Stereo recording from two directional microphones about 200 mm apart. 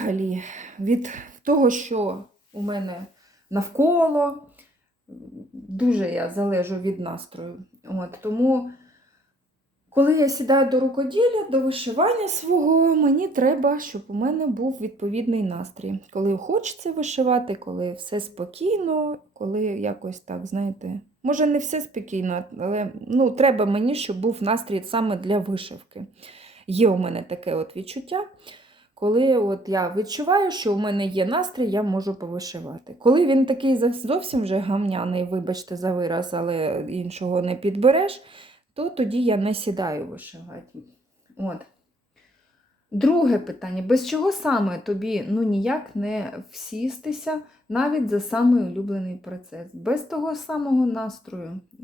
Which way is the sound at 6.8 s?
25° right (ahead or behind).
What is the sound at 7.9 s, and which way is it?
A woman's voice, 10° right (ahead or behind).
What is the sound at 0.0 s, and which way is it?
Speech, 40° right (ahead or behind).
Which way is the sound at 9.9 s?
10° right (ahead or behind).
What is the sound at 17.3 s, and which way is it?
Speech, 25° right (ahead or behind).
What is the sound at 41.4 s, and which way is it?
Speech, 10° right (ahead or behind).